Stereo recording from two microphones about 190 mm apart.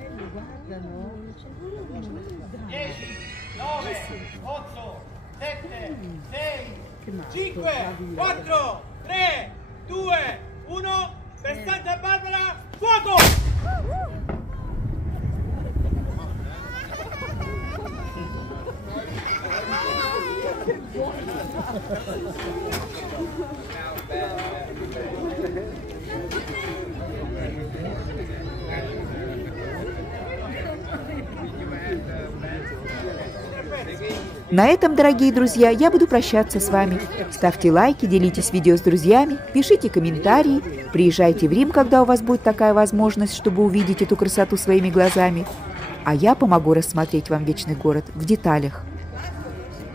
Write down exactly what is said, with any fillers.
dieci, nove, otto, sette, sei, cinque, quattro, tre, due, uno, per Santa Barbara, fuoco! На этом, дорогие друзья, я буду прощаться с вами. Ставьте лайки, делитесь видео с друзьями, пишите комментарии, приезжайте в Рим, когда у вас будет такая возможность, чтобы увидеть эту красоту своими глазами. А я помогу рассмотреть вам Вечный город в деталях.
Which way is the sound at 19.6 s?
35° left (ahead or behind).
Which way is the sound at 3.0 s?
50° right (ahead or behind).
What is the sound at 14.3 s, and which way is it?
Boat, 10° left (ahead or behind).